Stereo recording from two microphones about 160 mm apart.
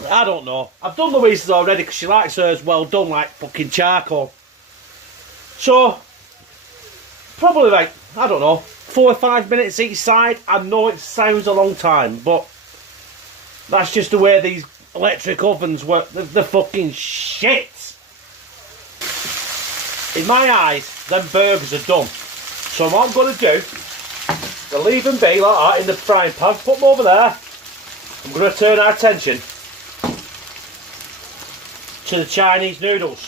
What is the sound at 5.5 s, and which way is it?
Speech, 50° right (ahead or behind).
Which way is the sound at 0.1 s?
45° right (ahead or behind).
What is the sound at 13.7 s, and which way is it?
Speech, 50° right (ahead or behind).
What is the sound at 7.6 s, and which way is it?
Speech, 45° right (ahead or behind).